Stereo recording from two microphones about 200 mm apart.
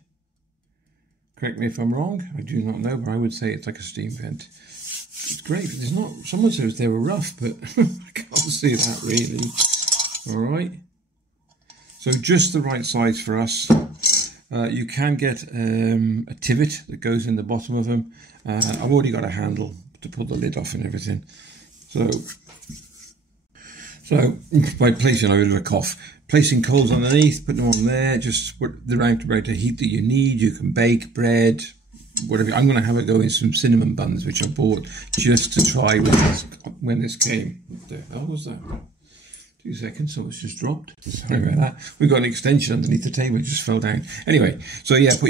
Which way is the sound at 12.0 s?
60° right (ahead or behind).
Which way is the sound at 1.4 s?
50° right (ahead or behind).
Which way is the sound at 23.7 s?
45° right (ahead or behind).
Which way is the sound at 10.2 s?
55° right (ahead or behind).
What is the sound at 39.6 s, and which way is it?
Speech, 55° right (ahead or behind).